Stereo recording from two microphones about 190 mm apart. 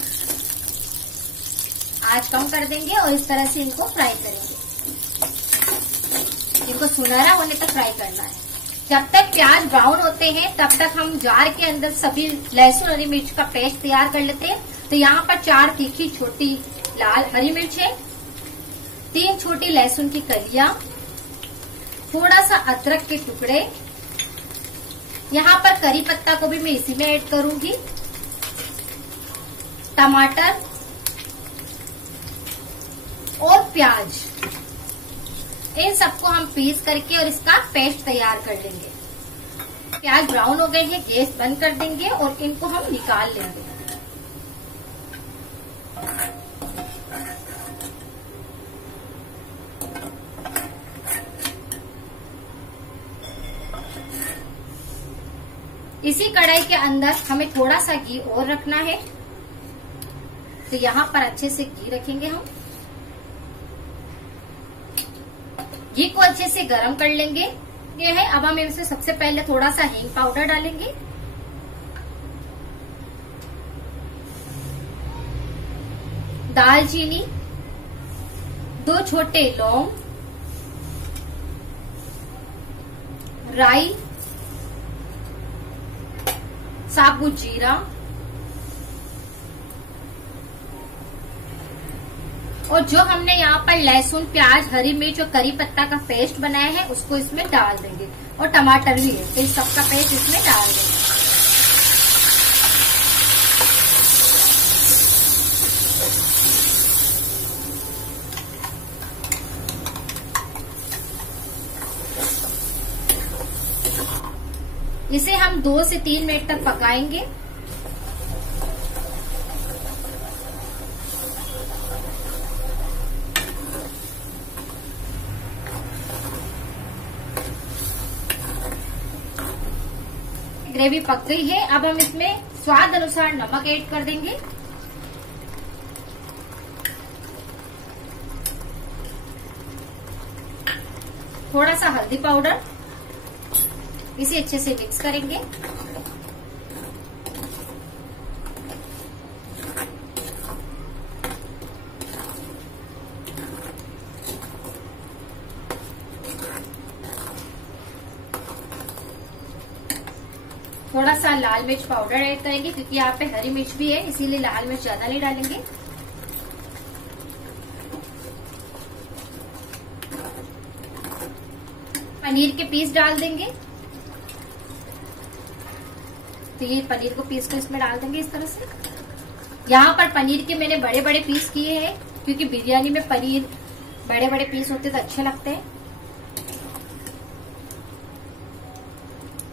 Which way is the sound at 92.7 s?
55° left (ahead or behind).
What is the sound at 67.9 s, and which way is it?
A woman's voice, 55° left (ahead or behind).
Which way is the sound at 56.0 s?
55° left (ahead or behind).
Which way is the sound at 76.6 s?
50° left (ahead or behind).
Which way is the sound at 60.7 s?
55° left (ahead or behind).